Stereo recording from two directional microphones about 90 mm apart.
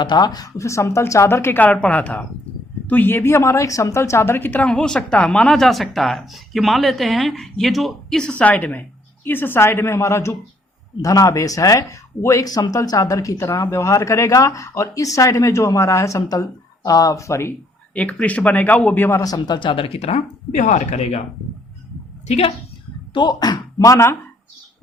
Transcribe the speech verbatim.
था उसमें समतल चादर के कारण पढ़ा था। तो ये भी हमारा एक समतल चादर की तरह हो सकता है, माना जा सकता है कि मान लेते हैं ये जो इस साइड में इस साइड में हमारा जो धनावेश है वो एक समतल चादर की तरह व्यवहार करेगा और इस साइड में जो हमारा है समतल सॉरी एक पृष्ठ बनेगा वो भी हमारा समतल चादर की तरह व्यवहार करेगा। ठीक है, तो माना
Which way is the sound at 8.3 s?
15° left (ahead or behind).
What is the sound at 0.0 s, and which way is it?
A woman's voice, 55° left (ahead or behind).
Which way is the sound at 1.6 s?
15° left (ahead or behind).